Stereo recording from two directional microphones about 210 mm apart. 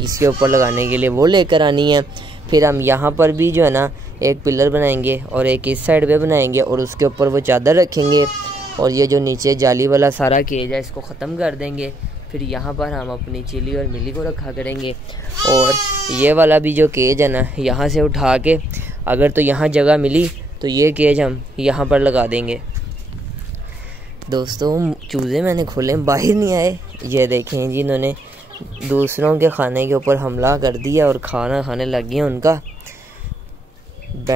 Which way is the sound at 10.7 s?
Centre (ahead or behind).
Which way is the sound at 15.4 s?
15° right (ahead or behind).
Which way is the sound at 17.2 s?
10° right (ahead or behind).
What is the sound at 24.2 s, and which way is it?
Speech, 20° right (ahead or behind).